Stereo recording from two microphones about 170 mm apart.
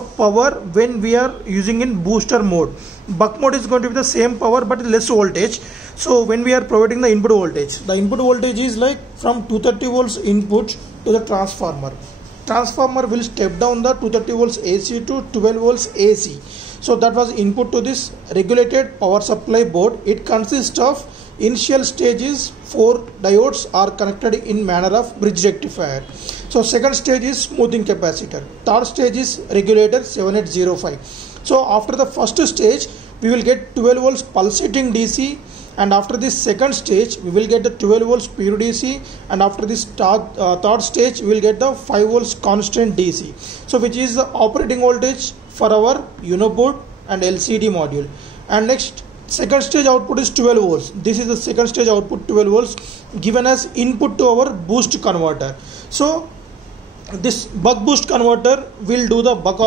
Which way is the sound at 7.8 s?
30° left (ahead or behind).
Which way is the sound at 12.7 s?
25° right (ahead or behind).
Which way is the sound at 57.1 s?
20° right (ahead or behind).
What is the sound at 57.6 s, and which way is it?
A man's voice, 35° right (ahead or behind).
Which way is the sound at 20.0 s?
30° right (ahead or behind).